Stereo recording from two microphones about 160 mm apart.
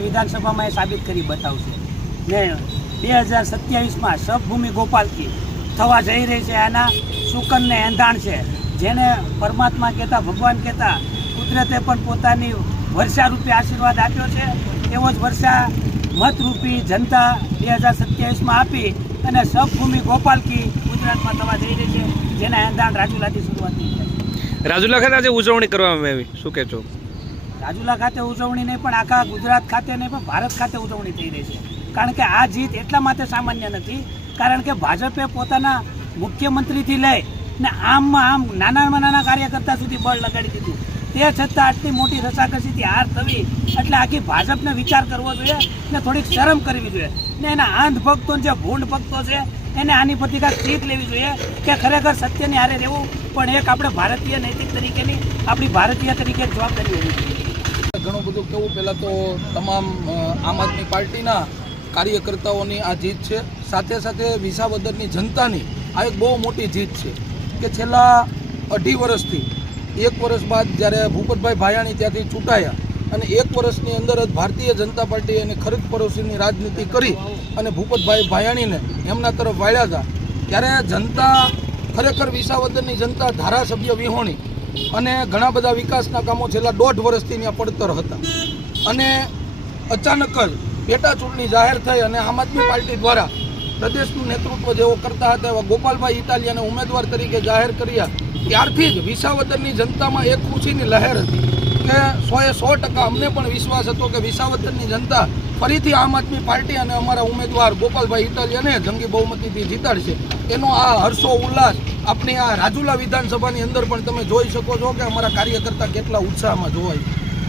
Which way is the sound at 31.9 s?
15° left (ahead or behind).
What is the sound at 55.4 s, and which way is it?
Speech, 15° left (ahead or behind).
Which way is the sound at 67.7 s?
20° left (ahead or behind).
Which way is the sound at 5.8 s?
20° left (ahead or behind).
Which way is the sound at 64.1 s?
25° left (ahead or behind).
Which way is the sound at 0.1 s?
20° left (ahead or behind).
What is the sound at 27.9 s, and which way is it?
Speech, 15° left (ahead or behind).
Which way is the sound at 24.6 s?
5° left (ahead or behind).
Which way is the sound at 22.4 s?
15° left (ahead or behind).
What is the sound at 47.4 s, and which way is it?
Speech, 15° left (ahead or behind).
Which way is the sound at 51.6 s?
15° left (ahead or behind).